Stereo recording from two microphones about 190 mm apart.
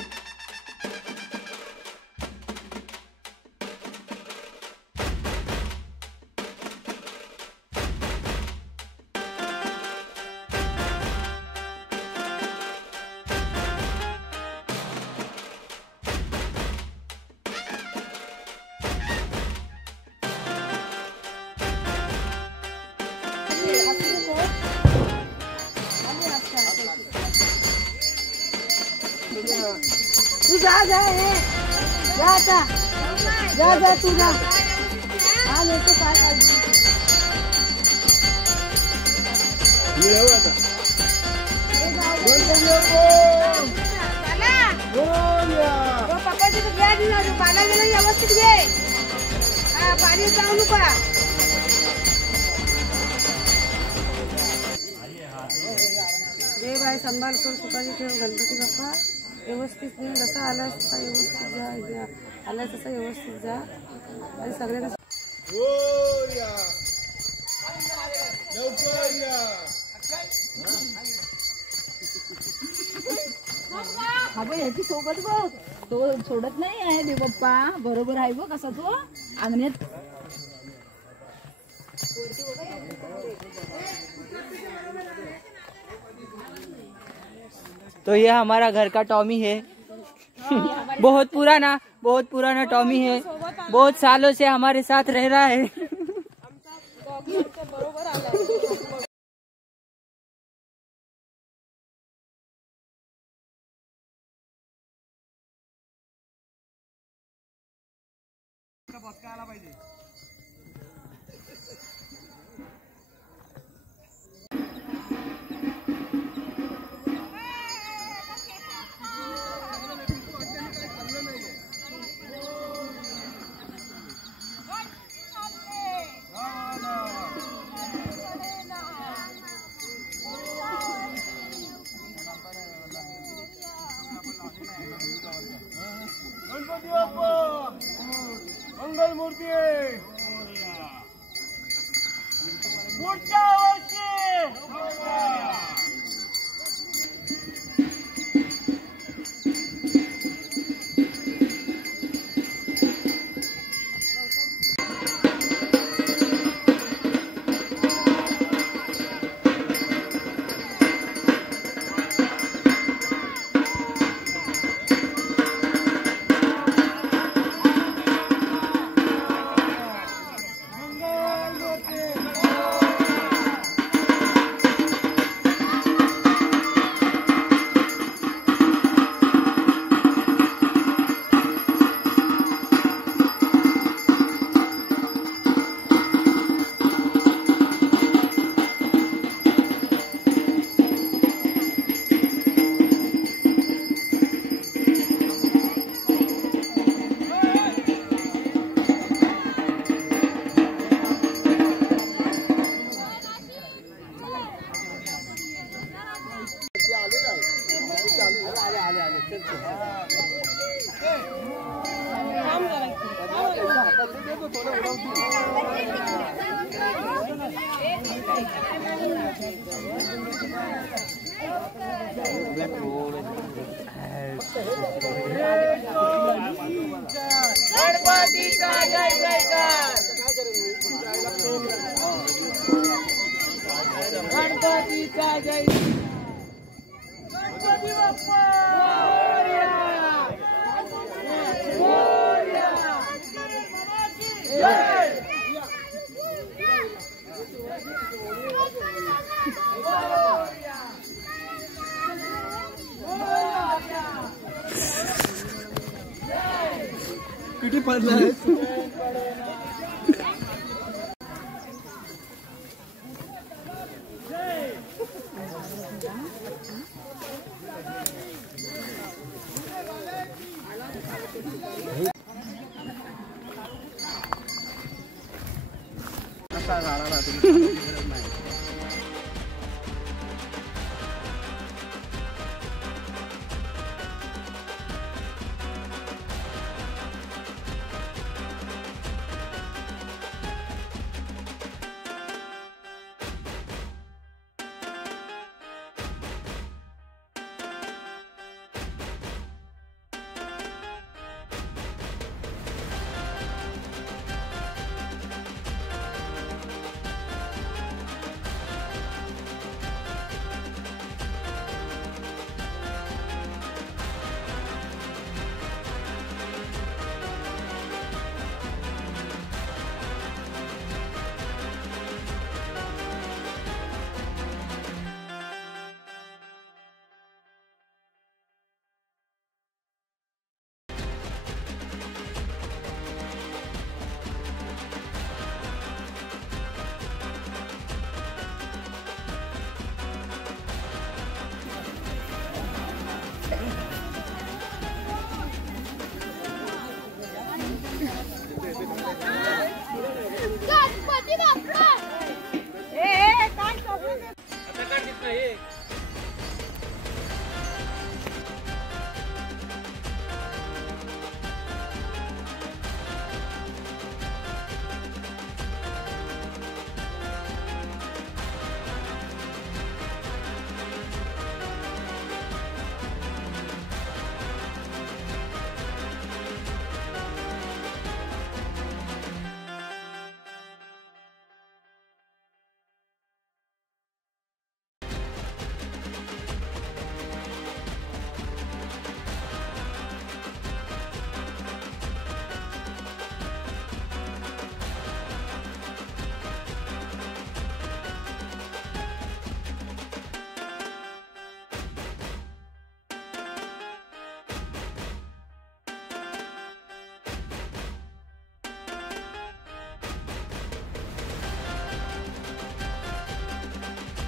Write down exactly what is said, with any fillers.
तू जा जा है जा जा जा जा तू जा हाँ मैं तो साथ आ गई ये हुआ था बोल बोलो बाला बोलिया वो पापा जी तो गया नहीं जो बाला गेला व्यवस्थित गे हाँ पानी जाऊ नको जय भाई संभाल कर सुपारी ठेव गणपती बाप्पा व्यवस्थित नाही जसा आला तसा व्यवस्थित जा आला तसा व्यवस्थित जा आणि सगळ्यांना ओया लवकरया हा बाई याची सोबत बघ तो सोडत नाही आहे देव बाप्पा बरोबर आहे बघ कसा तो अंगण्यात तो ये हमारा घर का टॉमी है बहुत पुराना बहुत पुराना टॉमी है बहुत सालों से हमारे साथ रह रहा है मंगल मूर्ति गणपतीचा जय जयकार गणपतीचा जय गणपती बाप्पा मोरया मोरया जय किती पडला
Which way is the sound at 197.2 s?
60° left (ahead or behind).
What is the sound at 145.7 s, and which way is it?
Bell, 20° left (ahead or behind).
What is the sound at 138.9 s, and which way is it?
Speech, 10° left (ahead or behind).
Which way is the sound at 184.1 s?
20° left (ahead or behind).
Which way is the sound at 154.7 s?
Centre (ahead or behind).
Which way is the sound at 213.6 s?
20° right (ahead or behind).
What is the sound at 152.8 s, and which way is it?
Music, 60° right (ahead or behind).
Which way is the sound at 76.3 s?
20° right (ahead or behind).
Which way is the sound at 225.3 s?
5° right (ahead or behind).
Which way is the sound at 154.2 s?
15° right (ahead or behind).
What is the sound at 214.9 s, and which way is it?
Music, 5° left (ahead or behind).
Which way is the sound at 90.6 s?
20° left (ahead or behind).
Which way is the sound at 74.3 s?
10° right (ahead or behind).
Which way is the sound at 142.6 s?
15° left (ahead or behind).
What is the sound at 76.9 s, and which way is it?
Speech, 60° right (ahead or behind).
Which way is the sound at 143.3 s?
Centre (ahead or behind).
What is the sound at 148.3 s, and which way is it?
Music, 55° right (ahead or behind).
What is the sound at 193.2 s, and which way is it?
Music, 55° left (ahead or behind).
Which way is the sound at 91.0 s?
5° left (ahead or behind).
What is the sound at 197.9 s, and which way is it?
Music, 35° left (ahead or behind).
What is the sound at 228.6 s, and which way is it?
Music, centre (ahead or behind).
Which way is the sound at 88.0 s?
5° left (ahead or behind).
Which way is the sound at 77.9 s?
40° right (ahead or behind).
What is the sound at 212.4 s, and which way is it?
Children playing, 30° right (ahead or behind).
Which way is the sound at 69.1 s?
20° left (ahead or behind).